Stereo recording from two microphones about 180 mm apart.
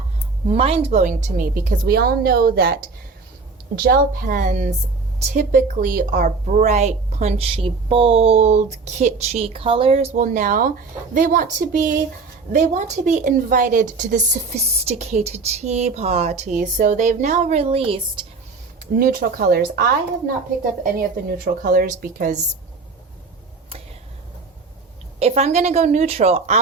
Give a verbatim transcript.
mind-blowing to me, because we all know that gel pens typically are bright, punchy, bold, kitschy colors. Well, now they want to be they want to be invited to the sophisticated tea party. So they've now released neutral colors. I have not picked up any of the neutral colors because if I'm gonna go neutral, I'm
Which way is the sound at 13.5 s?
50° right (ahead or behind).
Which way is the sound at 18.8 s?
55° right (ahead or behind).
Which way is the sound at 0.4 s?
35° right (ahead or behind).